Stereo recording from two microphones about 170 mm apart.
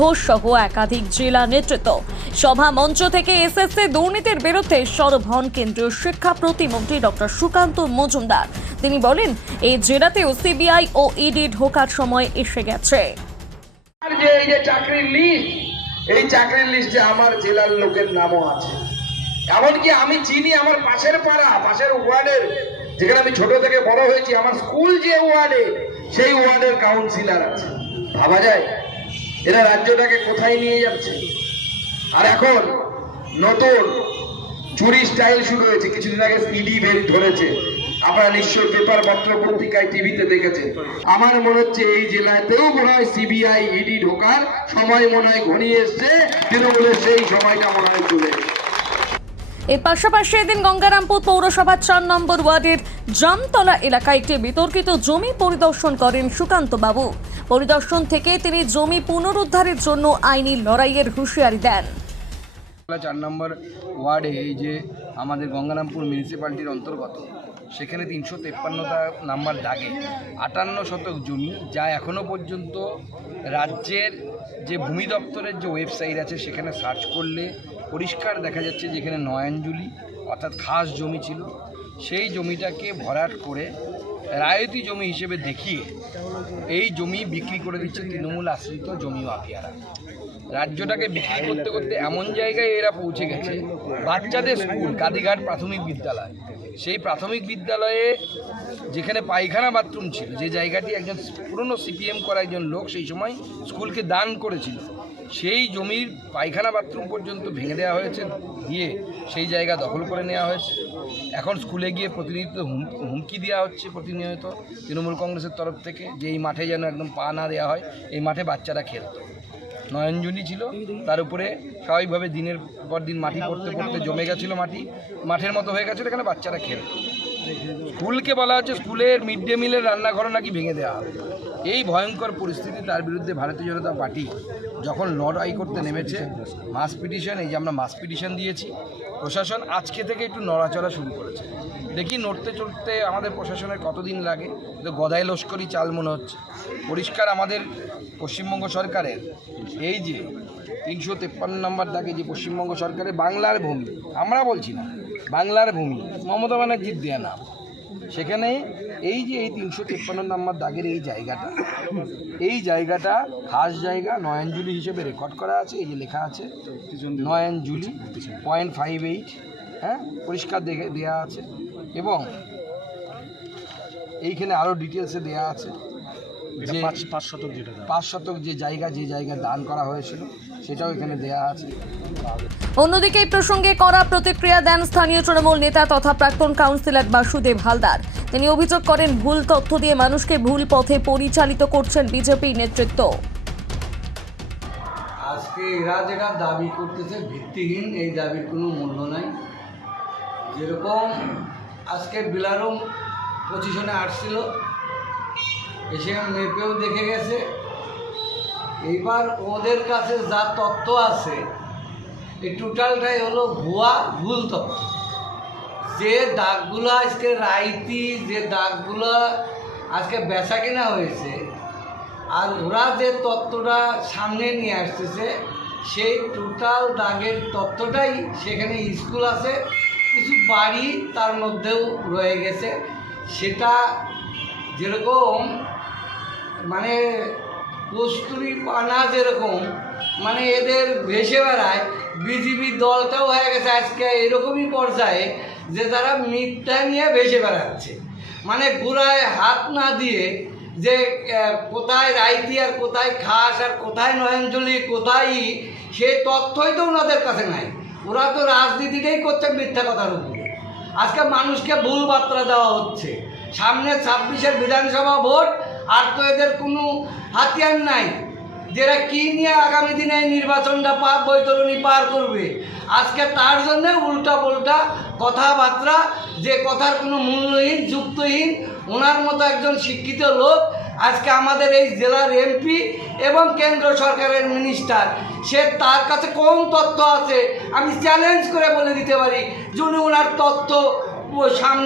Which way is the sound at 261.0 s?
5° left (ahead or behind).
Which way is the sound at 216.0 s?
Centre (ahead or behind).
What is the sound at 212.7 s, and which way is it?
A man's voice, centre (ahead or behind).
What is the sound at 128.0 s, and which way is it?
A man's voice, 5° left (ahead or behind).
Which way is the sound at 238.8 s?
Centre (ahead or behind).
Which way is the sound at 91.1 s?
30° left (ahead or behind).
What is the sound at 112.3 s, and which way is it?
A man's voice, 5° left (ahead or behind).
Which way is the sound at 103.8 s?
5° left (ahead or behind).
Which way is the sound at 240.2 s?
5° left (ahead or behind).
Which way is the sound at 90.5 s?
Centre (ahead or behind).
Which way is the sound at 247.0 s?
5° left (ahead or behind).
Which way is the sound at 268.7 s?
5° left (ahead or behind).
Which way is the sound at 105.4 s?
5° left (ahead or behind).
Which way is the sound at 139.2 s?
Centre (ahead or behind).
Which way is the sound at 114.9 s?
Centre (ahead or behind).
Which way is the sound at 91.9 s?
5° left (ahead or behind).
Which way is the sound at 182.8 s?
15° right (ahead or behind).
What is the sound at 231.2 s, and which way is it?
A man's voice, centre (ahead or behind).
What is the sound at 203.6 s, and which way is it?
A man's voice, centre (ahead or behind).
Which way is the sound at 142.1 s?
Centre (ahead or behind).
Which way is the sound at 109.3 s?
5° left (ahead or behind).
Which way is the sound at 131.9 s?
Centre (ahead or behind).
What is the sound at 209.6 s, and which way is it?
A man's voice, 5° left (ahead or behind).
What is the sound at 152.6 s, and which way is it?
A man's voice, 25° left (ahead or behind).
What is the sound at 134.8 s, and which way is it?
Speech, centre (ahead or behind).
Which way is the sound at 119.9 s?
5° left (ahead or behind).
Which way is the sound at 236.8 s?
5° left (ahead or behind).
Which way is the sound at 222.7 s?
5° left (ahead or behind).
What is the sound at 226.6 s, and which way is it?
A man's voice, 5° left (ahead or behind).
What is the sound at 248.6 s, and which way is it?
A man's voice, 5° left (ahead or behind).